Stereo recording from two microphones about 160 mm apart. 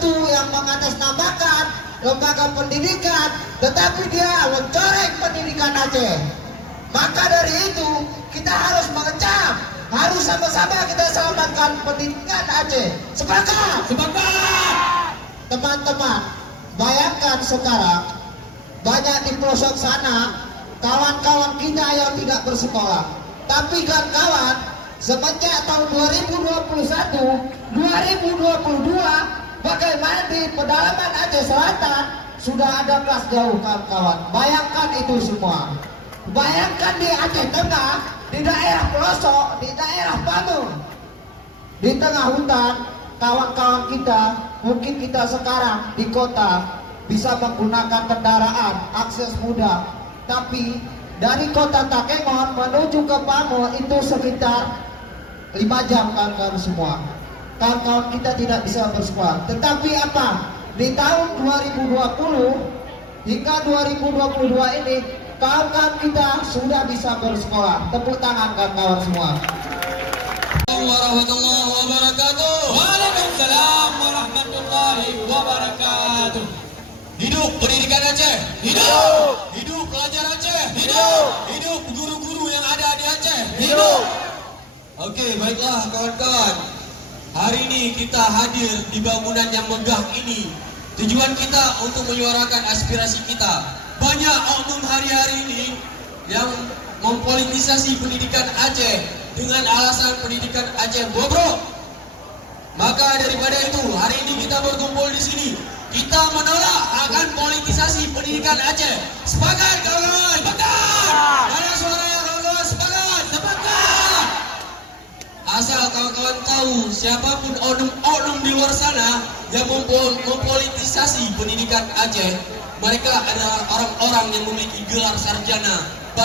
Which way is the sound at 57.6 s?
60° right (ahead or behind).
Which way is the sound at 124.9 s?
70° right (ahead or behind).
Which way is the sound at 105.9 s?
70° right (ahead or behind).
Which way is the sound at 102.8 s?
70° right (ahead or behind).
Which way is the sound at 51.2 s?
60° right (ahead or behind).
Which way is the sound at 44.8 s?
60° right (ahead or behind).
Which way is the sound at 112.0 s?
80° right.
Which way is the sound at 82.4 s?
60° right (ahead or behind).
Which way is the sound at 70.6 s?
65° right (ahead or behind).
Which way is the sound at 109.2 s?
75° right (ahead or behind).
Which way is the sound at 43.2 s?
55° right (ahead or behind).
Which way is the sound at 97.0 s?
75° right (ahead or behind).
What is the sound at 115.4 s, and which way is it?
A man's voice, 80° right.